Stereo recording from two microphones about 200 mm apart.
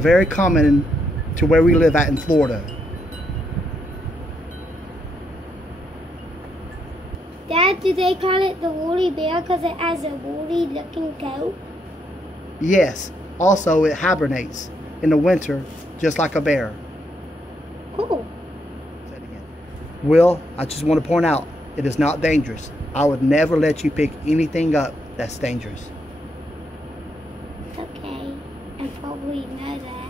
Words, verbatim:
Very common to where we live at in Florida. Dad, do they call it the woolly bear because it has a woolly looking coat? Yes. Also, it hibernates in the winter just like a bear. Cool. Will, I just want to point out, it is not dangerous. I would never let you pick anything up that's dangerous. Okay. I probably know that.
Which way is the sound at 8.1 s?
30° right (ahead or behind).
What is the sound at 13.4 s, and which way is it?
A man's voice, 40° left (ahead or behind).